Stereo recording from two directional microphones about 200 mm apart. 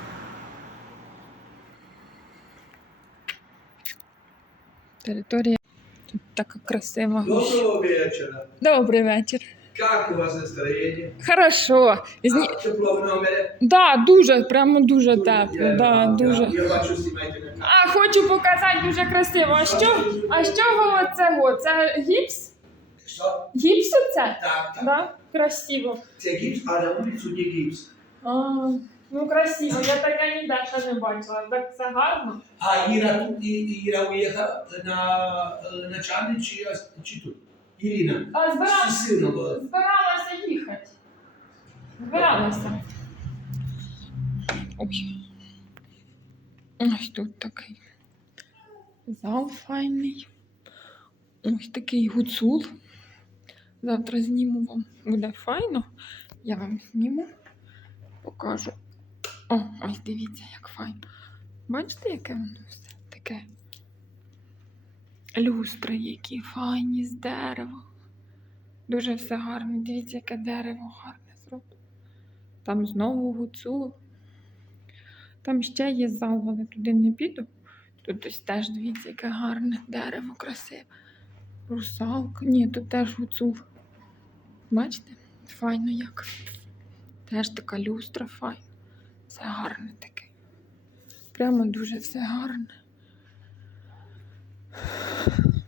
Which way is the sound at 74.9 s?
Centre (ahead or behind).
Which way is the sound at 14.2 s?
55° right (ahead or behind).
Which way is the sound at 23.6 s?
10° right (ahead or behind).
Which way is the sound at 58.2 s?
20° left (ahead or behind).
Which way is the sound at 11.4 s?
25° right (ahead or behind).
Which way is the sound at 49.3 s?
15° right (ahead or behind).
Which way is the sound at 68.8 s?
5° right (ahead or behind).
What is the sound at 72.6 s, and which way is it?
A woman's voice, centre (ahead or behind).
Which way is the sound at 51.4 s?
Centre (ahead or behind).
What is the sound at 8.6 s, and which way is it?
Speech, 20° left (ahead or behind).